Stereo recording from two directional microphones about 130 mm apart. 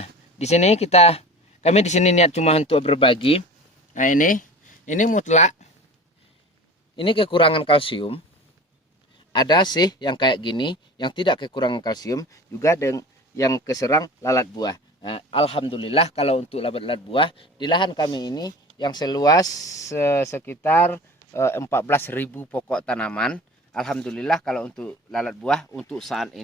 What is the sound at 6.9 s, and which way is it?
Speech, 45° left (ahead or behind).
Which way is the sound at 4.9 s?
75° left (ahead or behind).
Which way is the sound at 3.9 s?
90° left.